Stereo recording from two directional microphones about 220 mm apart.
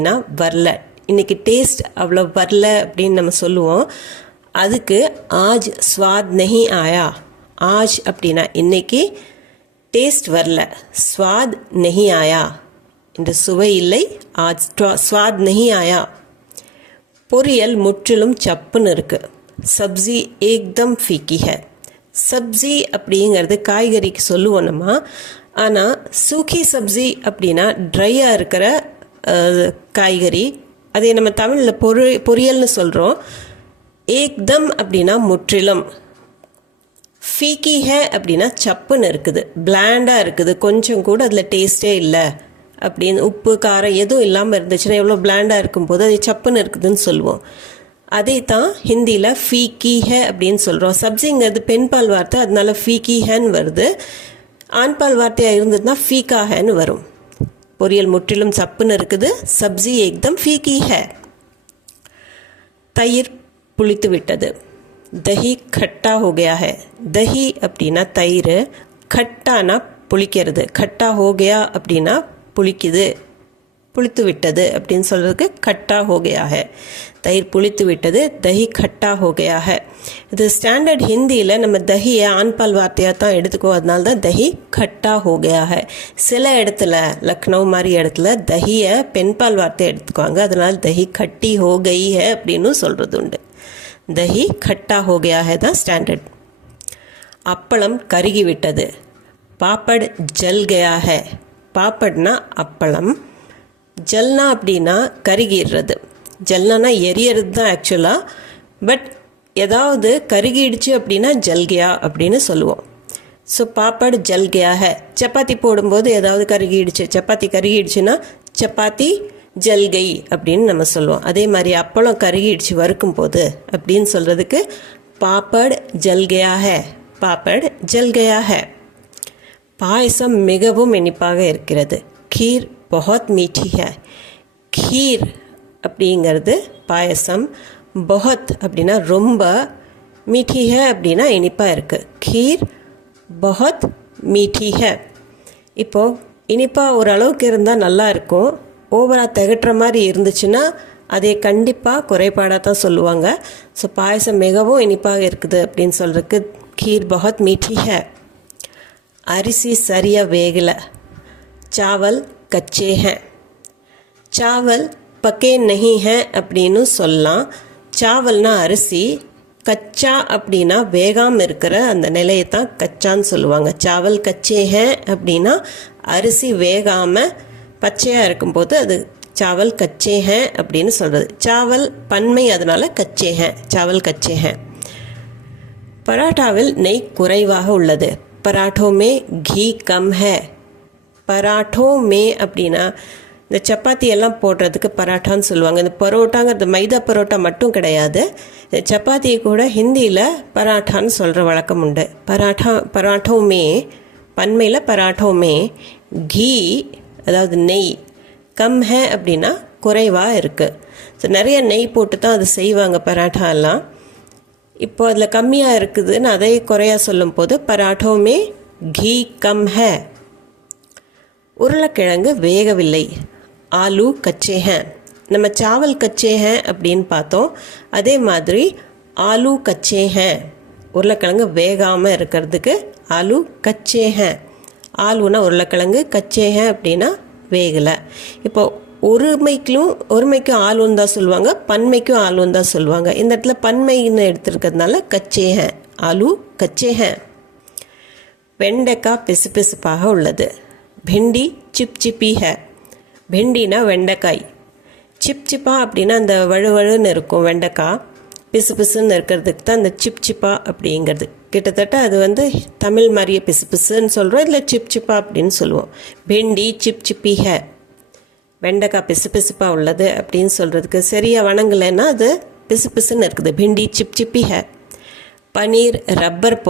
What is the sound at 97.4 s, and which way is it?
Speech, 40° right (ahead or behind).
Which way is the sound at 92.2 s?
40° right (ahead or behind).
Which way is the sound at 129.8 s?
40° right (ahead or behind).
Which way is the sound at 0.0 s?
40° right (ahead or behind).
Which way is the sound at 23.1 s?
40° right (ahead or behind).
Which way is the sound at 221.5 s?
40° right (ahead or behind).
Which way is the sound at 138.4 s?
40° right (ahead or behind).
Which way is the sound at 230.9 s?
40° right (ahead or behind).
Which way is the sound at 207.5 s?
40° right (ahead or behind).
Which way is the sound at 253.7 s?
45° right (ahead or behind).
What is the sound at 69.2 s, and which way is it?
Speech, 40° right (ahead or behind).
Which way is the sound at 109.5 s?
40° right (ahead or behind).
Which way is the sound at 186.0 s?
45° right (ahead or behind).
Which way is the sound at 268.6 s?
45° right (ahead or behind).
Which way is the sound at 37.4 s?
40° right (ahead or behind).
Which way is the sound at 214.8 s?
40° right (ahead or behind).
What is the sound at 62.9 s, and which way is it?
Speech, 40° right (ahead or behind).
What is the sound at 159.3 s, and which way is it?
Speech, 40° right (ahead or behind).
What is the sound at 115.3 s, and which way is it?
A woman's voice, 40° right (ahead or behind).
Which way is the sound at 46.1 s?
40° right (ahead or behind).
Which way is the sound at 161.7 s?
40° right (ahead or behind).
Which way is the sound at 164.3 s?
40° right (ahead or behind).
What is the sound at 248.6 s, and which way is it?
Speech, 40° right (ahead or behind).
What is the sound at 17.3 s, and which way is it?
Speech, 40° right (ahead or behind).